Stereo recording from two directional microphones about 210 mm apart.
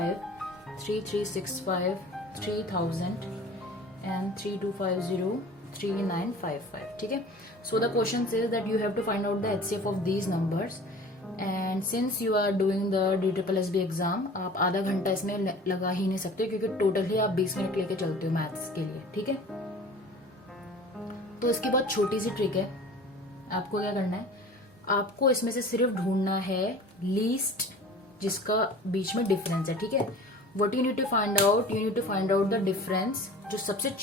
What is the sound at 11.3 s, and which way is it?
Speech, 40° left (ahead or behind).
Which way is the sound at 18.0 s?
45° left (ahead or behind).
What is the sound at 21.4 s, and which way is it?
A woman's voice, 40° left (ahead or behind).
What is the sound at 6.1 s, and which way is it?
A woman's voice, 40° left (ahead or behind).